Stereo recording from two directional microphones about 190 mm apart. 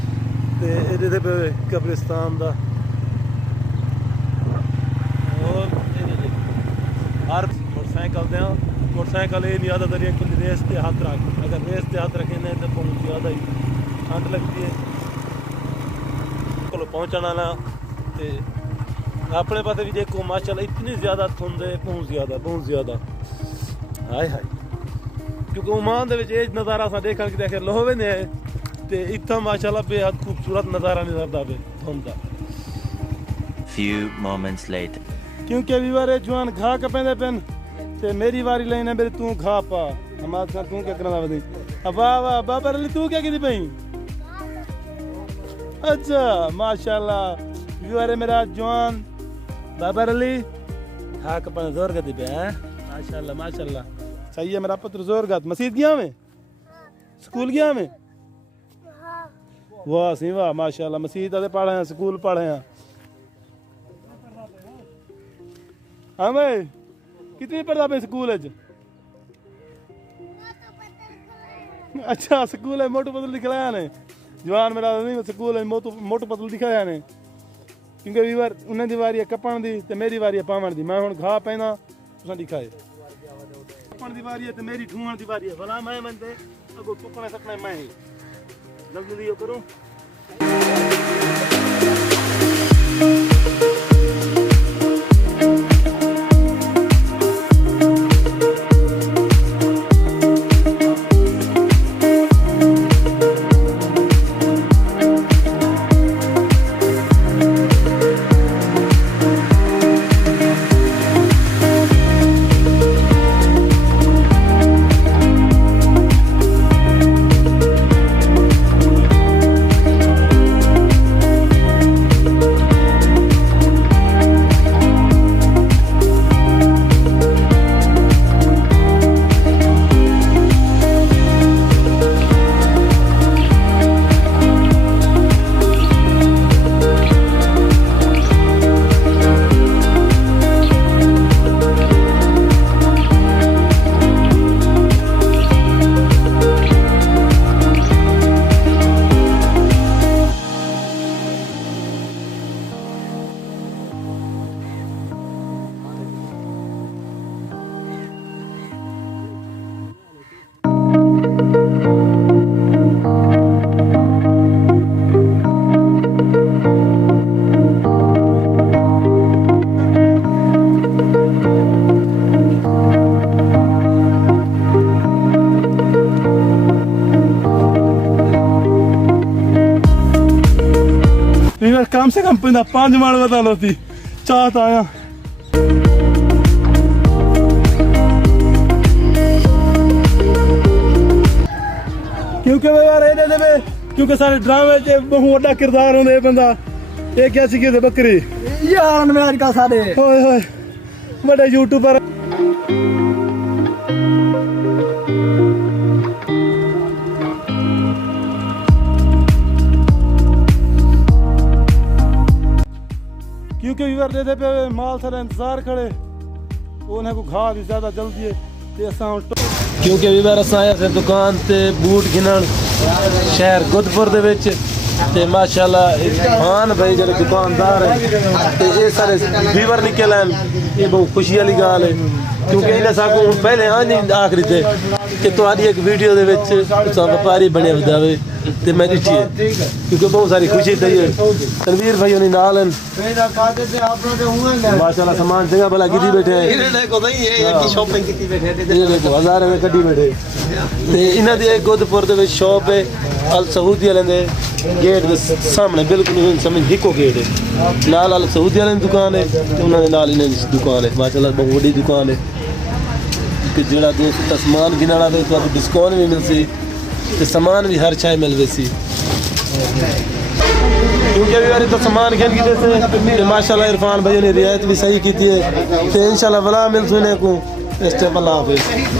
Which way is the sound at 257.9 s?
Centre (ahead or behind).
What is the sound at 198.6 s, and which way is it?
Speech, 10° right (ahead or behind).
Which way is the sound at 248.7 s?
20° left (ahead or behind).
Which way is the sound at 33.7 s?
Centre (ahead or behind).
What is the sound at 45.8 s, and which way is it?
Speech, centre (ahead or behind).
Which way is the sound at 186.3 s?
Centre (ahead or behind).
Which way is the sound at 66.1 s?
5° right (ahead or behind).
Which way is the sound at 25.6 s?
10° left (ahead or behind).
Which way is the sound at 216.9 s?
Centre (ahead or behind).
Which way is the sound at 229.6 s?
10° left (ahead or behind).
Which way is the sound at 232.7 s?
10° left (ahead or behind).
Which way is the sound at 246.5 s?
25° right (ahead or behind).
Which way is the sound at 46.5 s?
Centre (ahead or behind).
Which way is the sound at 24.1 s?
25° left (ahead or behind).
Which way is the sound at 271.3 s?
Centre (ahead or behind).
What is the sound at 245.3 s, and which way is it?
Speech, 20° left (ahead or behind).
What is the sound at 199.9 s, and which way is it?
Speech, 55° left (ahead or behind).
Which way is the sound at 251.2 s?
5° left (ahead or behind).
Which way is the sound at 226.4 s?
5° left (ahead or behind).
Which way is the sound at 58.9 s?
10° left (ahead or behind).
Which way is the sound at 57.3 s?
Centre (ahead or behind).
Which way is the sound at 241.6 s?
10° left (ahead or behind).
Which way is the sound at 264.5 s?
10° left (ahead or behind).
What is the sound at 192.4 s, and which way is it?
A man's voice, 15° left (ahead or behind).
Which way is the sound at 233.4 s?
5° left (ahead or behind).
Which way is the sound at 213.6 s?
Centre (ahead or behind).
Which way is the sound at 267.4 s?
5° left (ahead or behind).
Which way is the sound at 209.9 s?
Centre (ahead or behind).